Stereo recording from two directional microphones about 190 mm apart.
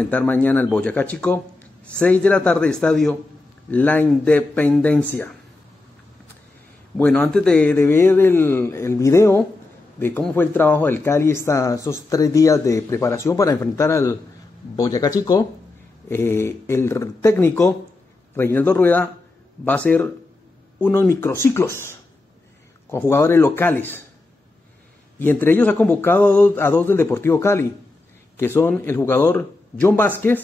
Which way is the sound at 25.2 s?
10° left (ahead or behind).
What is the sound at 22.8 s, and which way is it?
A man's voice, 10° left (ahead or behind).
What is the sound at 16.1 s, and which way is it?
A man's voice, 10° left (ahead or behind).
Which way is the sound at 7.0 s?
5° left (ahead or behind).